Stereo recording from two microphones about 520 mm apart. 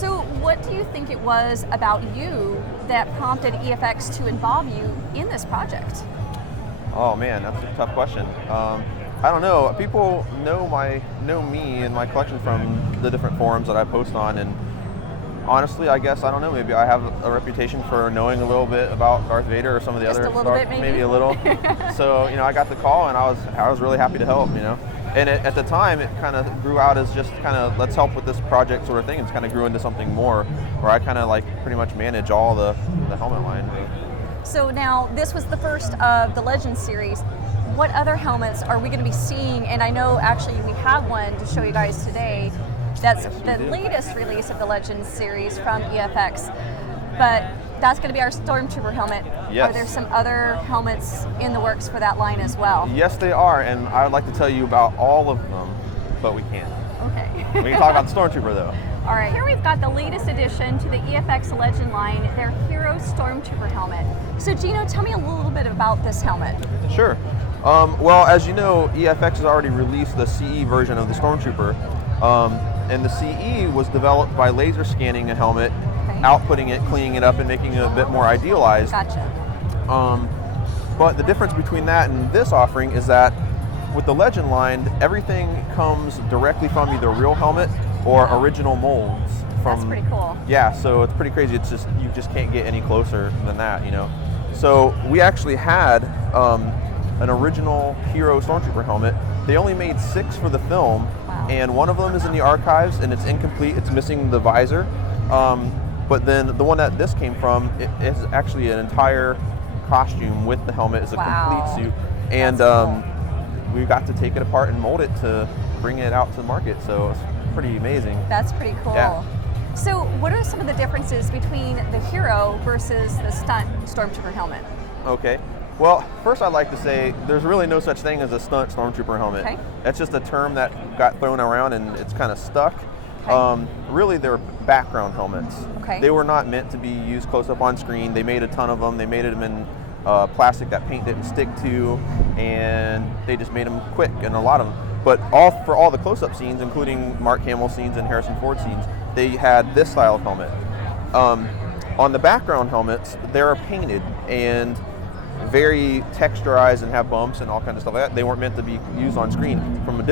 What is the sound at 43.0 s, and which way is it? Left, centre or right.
A woman's voice, right.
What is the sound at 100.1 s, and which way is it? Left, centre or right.
Speech, left.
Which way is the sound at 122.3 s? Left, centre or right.
Right.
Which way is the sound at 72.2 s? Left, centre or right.
Left.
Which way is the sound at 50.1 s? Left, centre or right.
Right.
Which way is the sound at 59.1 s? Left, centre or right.
Right.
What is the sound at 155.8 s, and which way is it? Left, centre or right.
Speech, left.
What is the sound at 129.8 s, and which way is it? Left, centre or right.
Speech, left.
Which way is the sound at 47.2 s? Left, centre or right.
Right.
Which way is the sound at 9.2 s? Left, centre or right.
Left.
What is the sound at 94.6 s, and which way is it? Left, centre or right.
Speech, left.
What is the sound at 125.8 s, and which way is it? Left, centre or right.
Speech, left.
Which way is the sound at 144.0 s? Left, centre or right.
Left.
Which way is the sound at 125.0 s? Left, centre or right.
Left.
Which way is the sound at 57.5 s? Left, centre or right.
Right.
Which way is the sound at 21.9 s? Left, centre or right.
Left.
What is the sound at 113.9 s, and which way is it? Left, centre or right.
Speech, left.